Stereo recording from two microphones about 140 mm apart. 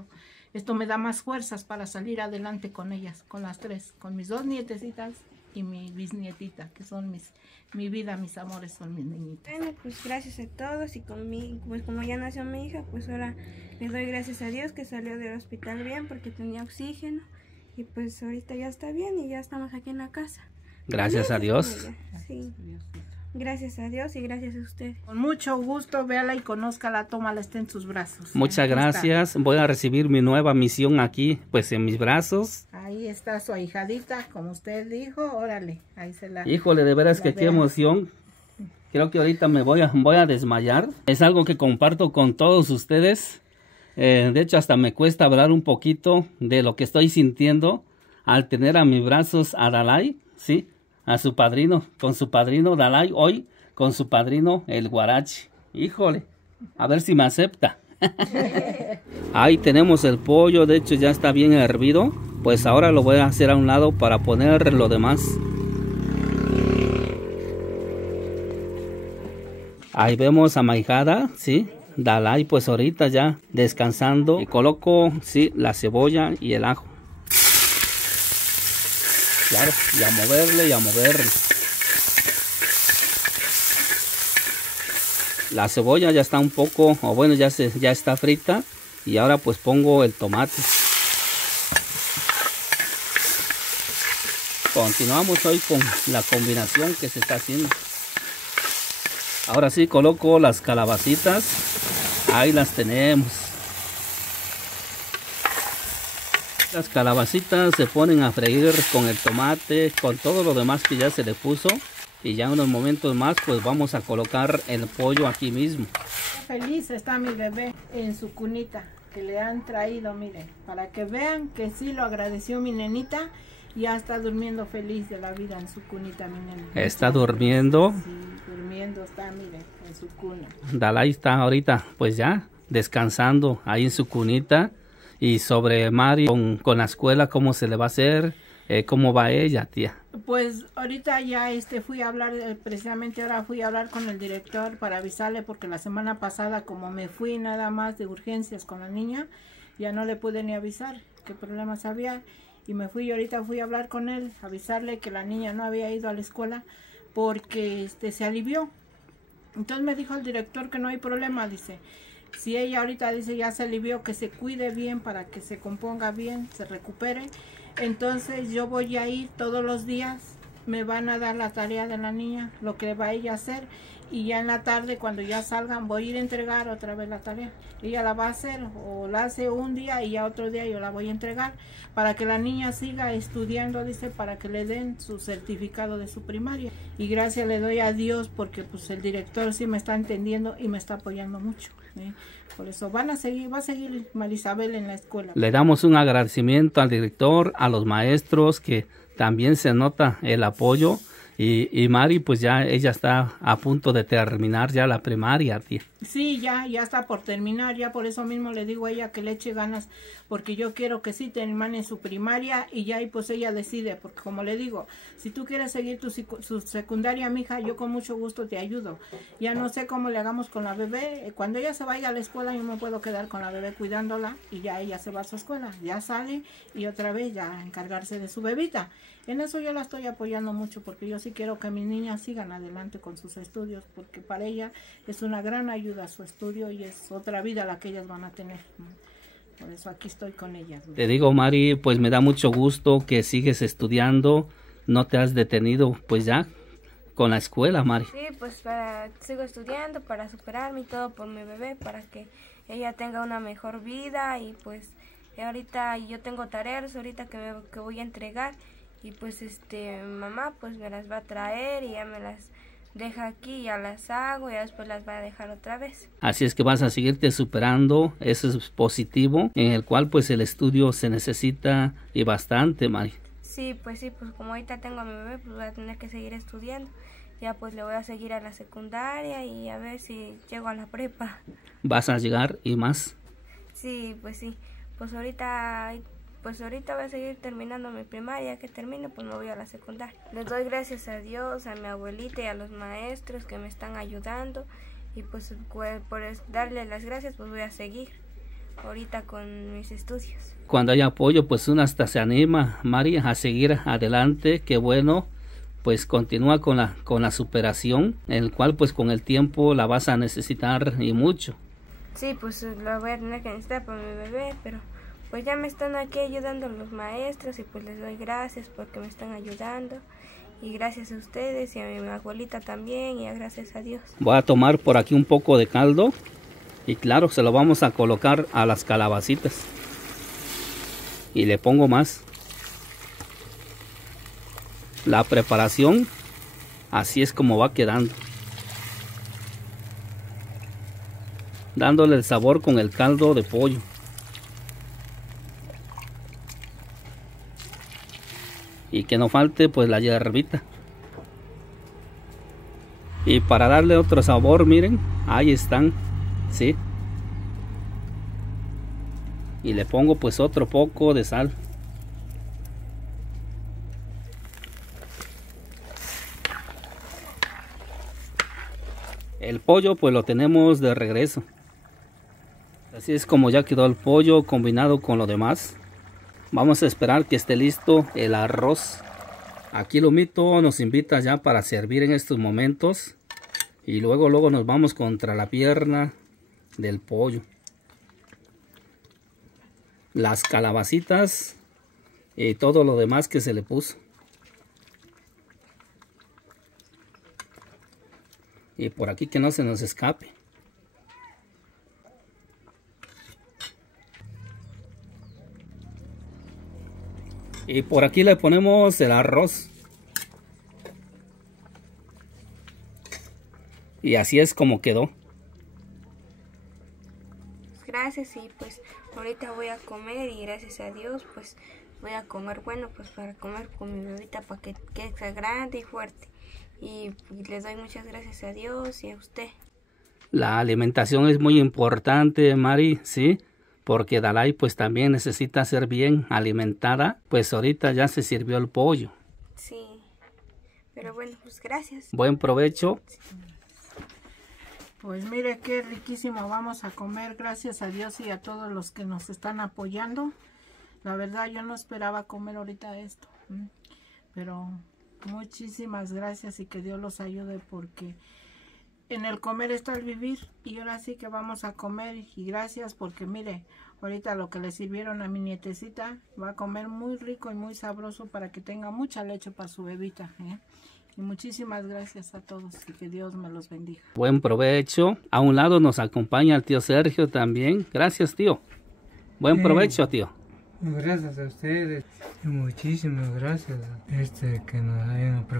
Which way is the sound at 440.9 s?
10° right (ahead or behind).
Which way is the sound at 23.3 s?
15° left (ahead or behind).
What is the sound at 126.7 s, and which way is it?
Speech, 5° left (ahead or behind).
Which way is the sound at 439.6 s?
10° right (ahead or behind).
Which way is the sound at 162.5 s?
35° left (ahead or behind).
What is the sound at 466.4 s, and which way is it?
Speech, 30° left (ahead or behind).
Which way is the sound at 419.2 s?
10° right (ahead or behind).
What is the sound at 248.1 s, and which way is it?
A woman's voice, 10° left (ahead or behind).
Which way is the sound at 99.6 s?
Centre (ahead or behind).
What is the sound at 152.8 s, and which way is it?
A woman's voice, 45° left (ahead or behind).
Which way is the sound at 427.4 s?
5° right (ahead or behind).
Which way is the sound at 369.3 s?
5° left (ahead or behind).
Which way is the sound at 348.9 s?
5° left (ahead or behind).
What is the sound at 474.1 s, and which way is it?
Speech, centre (ahead or behind).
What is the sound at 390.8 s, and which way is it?
Speech, 90° left.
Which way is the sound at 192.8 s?
35° left (ahead or behind).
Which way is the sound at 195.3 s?
10° left (ahead or behind).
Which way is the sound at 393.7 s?
90° left.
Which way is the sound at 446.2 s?
30° left (ahead or behind).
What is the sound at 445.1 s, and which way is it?
Speech, 10° left (ahead or behind).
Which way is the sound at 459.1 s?
45° left (ahead or behind).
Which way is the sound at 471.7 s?
40° left (ahead or behind).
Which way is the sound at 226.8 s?
40° left (ahead or behind).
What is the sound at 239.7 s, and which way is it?
Speech, 30° left (ahead or behind).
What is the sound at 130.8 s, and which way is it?
Speech, 5° left (ahead or behind).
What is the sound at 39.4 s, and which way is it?
Speech, 55° left (ahead or behind).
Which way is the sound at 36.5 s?
70° left (ahead or behind).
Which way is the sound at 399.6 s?
90° left.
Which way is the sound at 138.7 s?
10° left (ahead or behind).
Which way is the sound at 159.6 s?
35° left (ahead or behind).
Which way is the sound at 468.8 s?
45° left (ahead or behind).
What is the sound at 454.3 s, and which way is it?
Speech, 35° left (ahead or behind).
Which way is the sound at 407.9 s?
90° left.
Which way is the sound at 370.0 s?
Centre (ahead or behind).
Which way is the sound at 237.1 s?
40° left (ahead or behind).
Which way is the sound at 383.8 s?
90° left.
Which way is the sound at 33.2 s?
15° left (ahead or behind).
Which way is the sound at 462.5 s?
30° left (ahead or behind).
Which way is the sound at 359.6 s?
5° left (ahead or behind).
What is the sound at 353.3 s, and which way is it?
Speech, 5° left (ahead or behind).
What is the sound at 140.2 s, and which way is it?
A woman's voice, 35° left (ahead or behind).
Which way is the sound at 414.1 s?
75° left (ahead or behind).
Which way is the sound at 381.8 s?
90° left.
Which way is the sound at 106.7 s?
Centre (ahead or behind).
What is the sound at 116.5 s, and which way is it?
A woman's voice, 30° left (ahead or behind).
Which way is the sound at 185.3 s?
40° left (ahead or behind).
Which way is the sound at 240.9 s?
5° left (ahead or behind).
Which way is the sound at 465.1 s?
30° left (ahead or behind).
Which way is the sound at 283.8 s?
15° left (ahead or behind).